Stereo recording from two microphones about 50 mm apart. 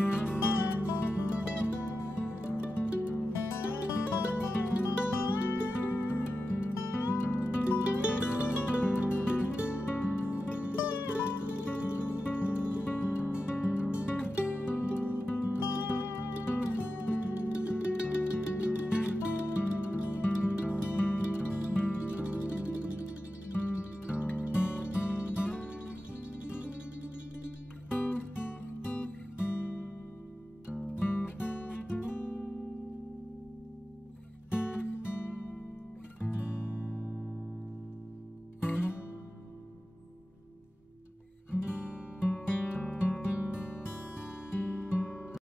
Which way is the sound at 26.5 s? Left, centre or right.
Right.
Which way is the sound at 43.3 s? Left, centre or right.
Left.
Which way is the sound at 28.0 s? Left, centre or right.
Left.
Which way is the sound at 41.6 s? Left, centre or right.
Centre.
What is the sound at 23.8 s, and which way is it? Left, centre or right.
Music, right.